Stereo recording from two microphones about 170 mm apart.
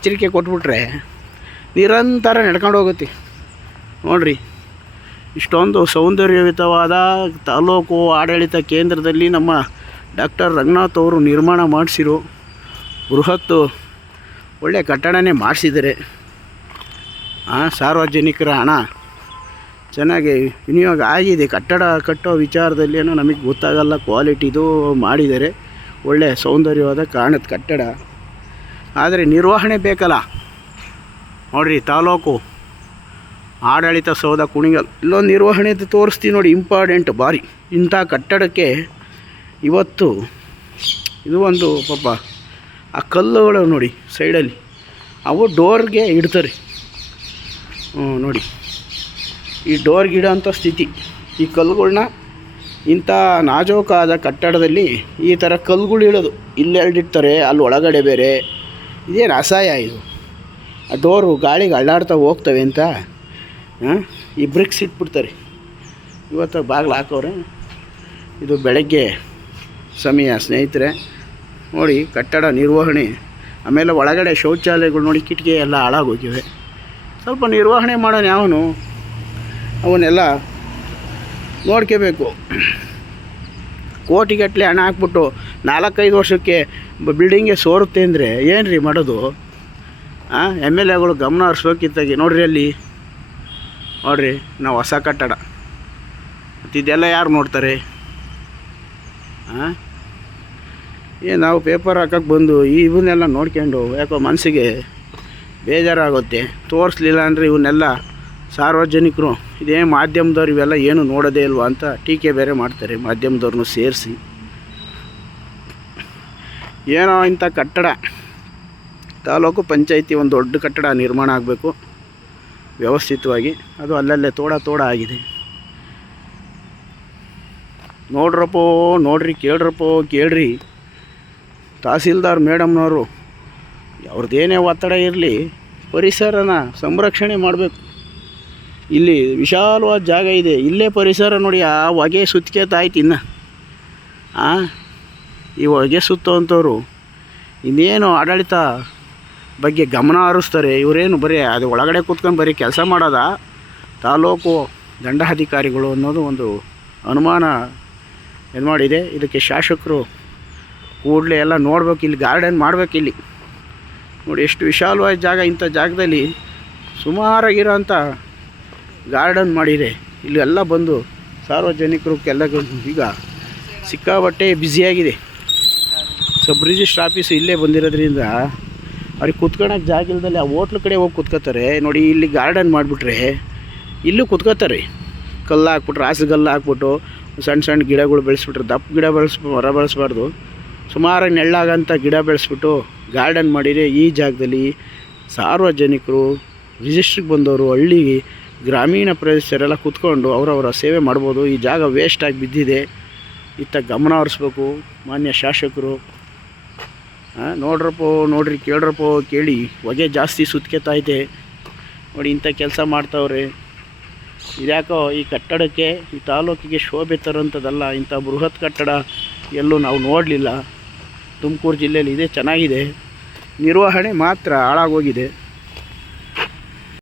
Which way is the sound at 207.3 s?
Centre (ahead or behind).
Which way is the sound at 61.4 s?
30° right (ahead or behind).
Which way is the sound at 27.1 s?
5° right (ahead or behind).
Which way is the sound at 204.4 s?
15° left (ahead or behind).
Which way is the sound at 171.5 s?
20° right (ahead or behind).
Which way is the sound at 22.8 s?
25° right (ahead or behind).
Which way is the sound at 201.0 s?
10° left (ahead or behind).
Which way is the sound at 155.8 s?
10° left (ahead or behind).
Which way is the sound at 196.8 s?
10° right (ahead or behind).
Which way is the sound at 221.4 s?
10° left (ahead or behind).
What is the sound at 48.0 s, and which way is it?
Speech, centre (ahead or behind).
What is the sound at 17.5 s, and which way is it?
Speech, 15° right (ahead or behind).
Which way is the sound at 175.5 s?
35° right (ahead or behind).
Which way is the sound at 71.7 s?
5° right (ahead or behind).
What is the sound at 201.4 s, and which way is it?
Speech, 5° right (ahead or behind).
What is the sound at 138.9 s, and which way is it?
Speech, 40° right (ahead or behind).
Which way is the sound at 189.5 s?
5° left (ahead or behind).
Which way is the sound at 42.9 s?
10° right (ahead or behind).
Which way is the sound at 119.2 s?
10° right (ahead or behind).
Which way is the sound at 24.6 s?
10° right (ahead or behind).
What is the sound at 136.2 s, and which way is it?
Speech, 25° right (ahead or behind).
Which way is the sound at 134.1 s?
15° right (ahead or behind).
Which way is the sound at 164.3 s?
5° right (ahead or behind).